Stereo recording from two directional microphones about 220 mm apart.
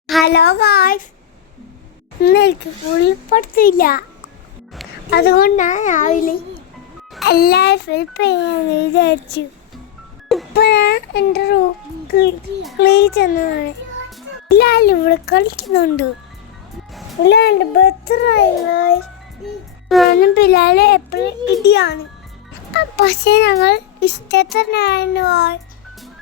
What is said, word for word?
Hello guys, എനിക്ക് ഉൾപ്പെടുത്തില്ല, അതുകൊണ്ടാണ് രാവിലെ എല്ലാവരും ചെയ്യാന്ന് വിചാരിച്ചു. ഇപ്പൊ ഞാൻ എൻ്റെ റൂം ക്ലീൻ ചെന്നതാണ്. എല്ലാവരും ഇവിടെ കളിക്കുന്നുണ്ട്. ഇല്ലാണ്ട് ബർത്ത്ഡേ ഞാനും പിള്ളേരെ എപ്പോഴും ഇടിയാണ്. പക്ഷേ ഞങ്ങൾ ഇഷ്ടത്തിനായിരുന്നു.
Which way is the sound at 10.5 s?
50° left (ahead or behind).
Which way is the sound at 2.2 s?
50° left (ahead or behind).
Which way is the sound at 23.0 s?
50° left (ahead or behind).